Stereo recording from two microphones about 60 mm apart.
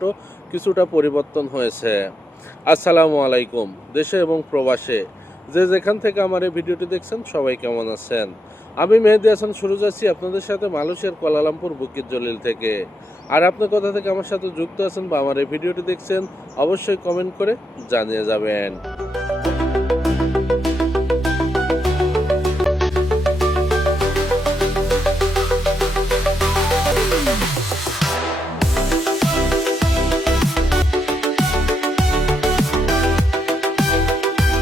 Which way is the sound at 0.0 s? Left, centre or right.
Left.